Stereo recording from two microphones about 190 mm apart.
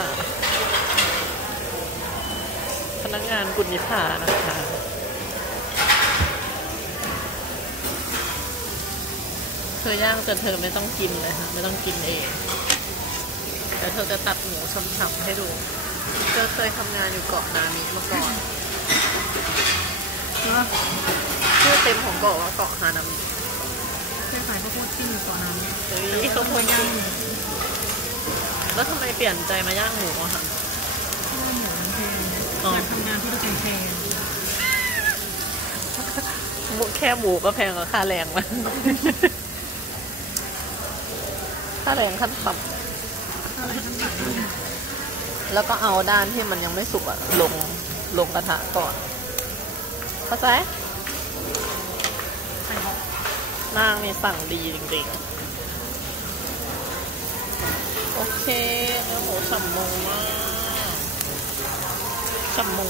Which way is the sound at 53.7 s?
10° right (ahead or behind).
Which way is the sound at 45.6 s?
15° right (ahead or behind).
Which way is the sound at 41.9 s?
15° right (ahead or behind).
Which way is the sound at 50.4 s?
15° right (ahead or behind).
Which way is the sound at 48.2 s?
15° right (ahead or behind).